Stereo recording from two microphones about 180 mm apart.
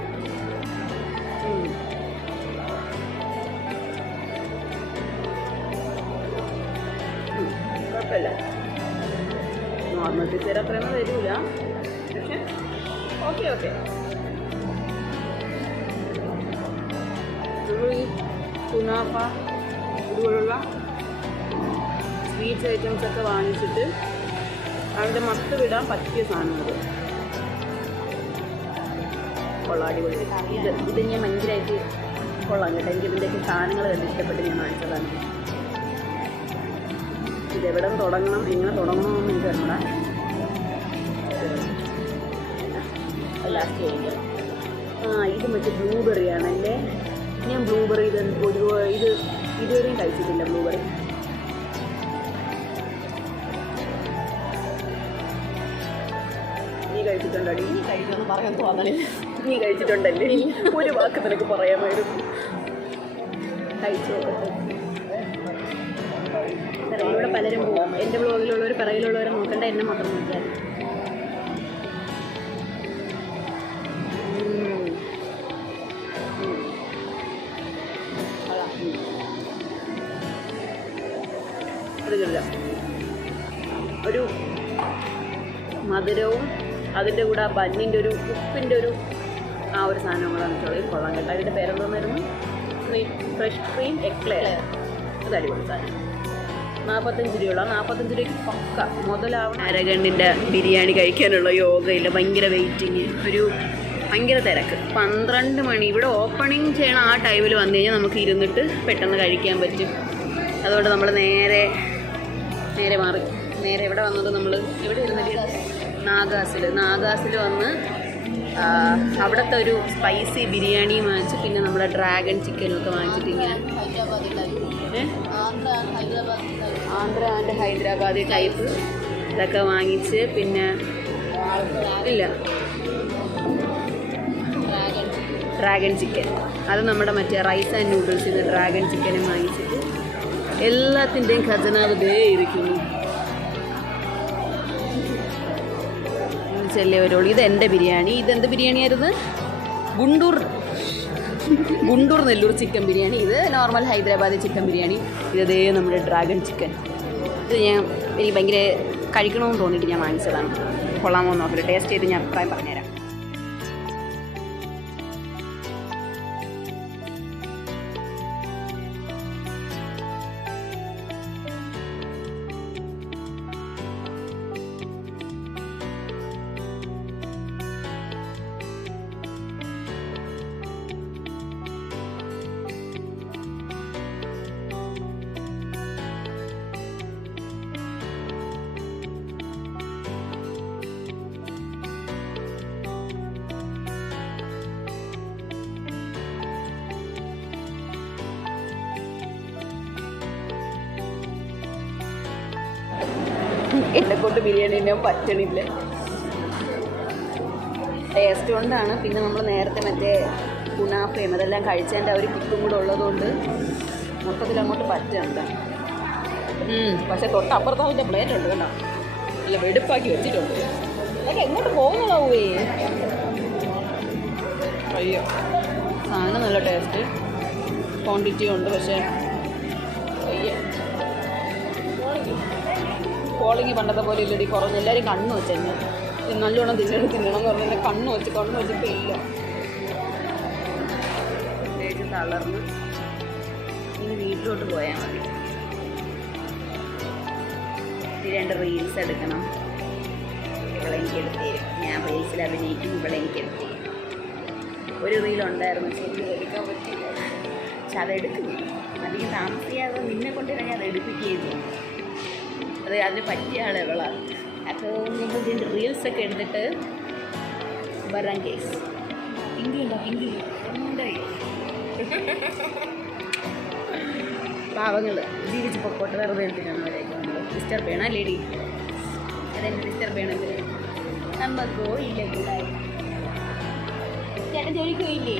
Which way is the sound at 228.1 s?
Centre (ahead or behind).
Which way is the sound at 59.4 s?
Centre (ahead or behind).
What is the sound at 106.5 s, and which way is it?
A woman's voice, 15° right (ahead or behind).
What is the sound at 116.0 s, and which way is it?
A woman's voice, 20° right (ahead or behind).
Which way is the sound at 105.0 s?
5° right (ahead or behind).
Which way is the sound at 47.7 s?
Centre (ahead or behind).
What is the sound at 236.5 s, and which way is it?
Speech, centre (ahead or behind).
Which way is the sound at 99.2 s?
Centre (ahead or behind).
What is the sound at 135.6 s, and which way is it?
Speech, centre (ahead or behind).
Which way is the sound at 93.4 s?
Centre (ahead or behind).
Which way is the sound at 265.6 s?
Centre (ahead or behind).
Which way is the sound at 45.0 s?
Centre (ahead or behind).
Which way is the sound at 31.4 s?
Centre (ahead or behind).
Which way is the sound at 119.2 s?
15° right (ahead or behind).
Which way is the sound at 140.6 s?
5° right (ahead or behind).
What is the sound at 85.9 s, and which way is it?
Speech, centre (ahead or behind).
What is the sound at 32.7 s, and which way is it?
Speech, centre (ahead or behind).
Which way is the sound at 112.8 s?
20° right (ahead or behind).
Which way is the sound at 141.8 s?
30° right (ahead or behind).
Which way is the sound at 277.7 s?
Centre (ahead or behind).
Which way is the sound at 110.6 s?
10° right (ahead or behind).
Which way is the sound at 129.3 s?
5° right (ahead or behind).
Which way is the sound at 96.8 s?
Centre (ahead or behind).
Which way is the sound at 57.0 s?
Centre (ahead or behind).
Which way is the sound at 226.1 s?
5° left (ahead or behind).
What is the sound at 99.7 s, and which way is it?
A woman's voice, 15° right (ahead or behind).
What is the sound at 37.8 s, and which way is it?
Speech, centre (ahead or behind).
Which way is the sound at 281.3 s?
Centre (ahead or behind).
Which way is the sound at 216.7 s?
5° right (ahead or behind).